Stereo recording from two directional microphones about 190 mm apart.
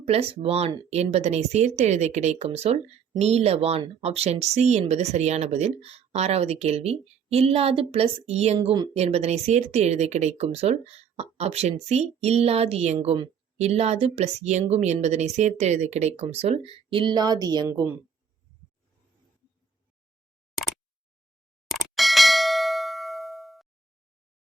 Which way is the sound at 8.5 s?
20° right (ahead or behind).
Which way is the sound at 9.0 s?
35° right (ahead or behind).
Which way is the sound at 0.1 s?
30° right (ahead or behind).